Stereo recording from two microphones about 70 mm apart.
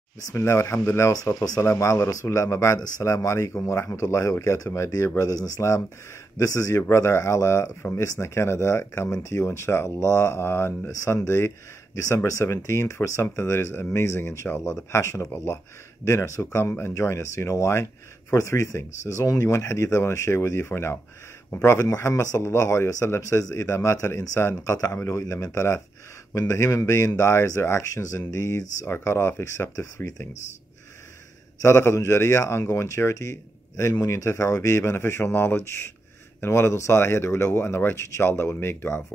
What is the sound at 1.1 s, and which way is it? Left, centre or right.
Speech, left.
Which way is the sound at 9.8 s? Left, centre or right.
Left.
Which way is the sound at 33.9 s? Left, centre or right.
Left.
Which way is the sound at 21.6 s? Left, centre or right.
Left.